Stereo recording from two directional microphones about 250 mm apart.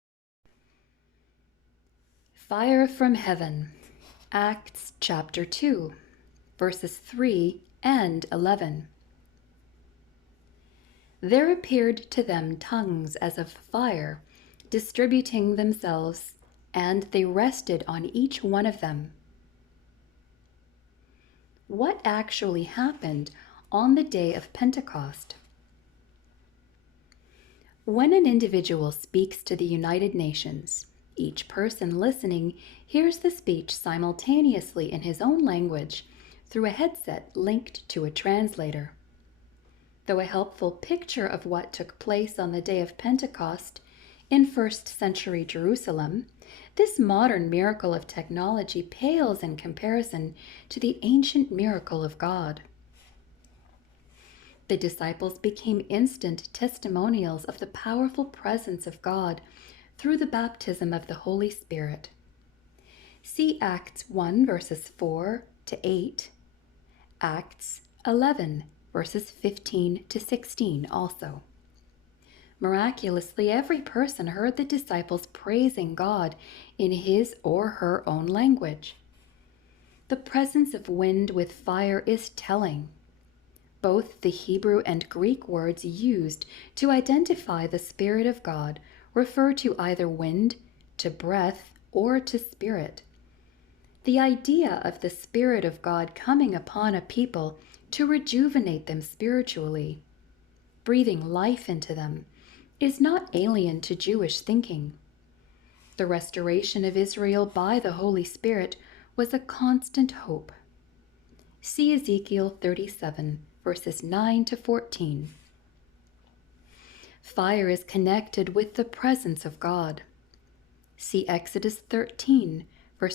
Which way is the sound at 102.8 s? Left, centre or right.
Left.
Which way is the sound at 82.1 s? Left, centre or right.
Left.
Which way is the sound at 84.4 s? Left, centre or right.
Left.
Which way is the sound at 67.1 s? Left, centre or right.
Left.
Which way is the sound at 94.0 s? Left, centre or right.
Left.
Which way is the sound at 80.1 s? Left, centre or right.
Left.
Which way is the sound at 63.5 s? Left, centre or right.
Left.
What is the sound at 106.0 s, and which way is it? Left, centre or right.
Speech, left.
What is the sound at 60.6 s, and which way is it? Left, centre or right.
Speech, left.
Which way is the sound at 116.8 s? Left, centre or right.
Left.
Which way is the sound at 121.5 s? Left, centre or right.
Left.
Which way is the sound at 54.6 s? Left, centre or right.
Left.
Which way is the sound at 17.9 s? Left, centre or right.
Left.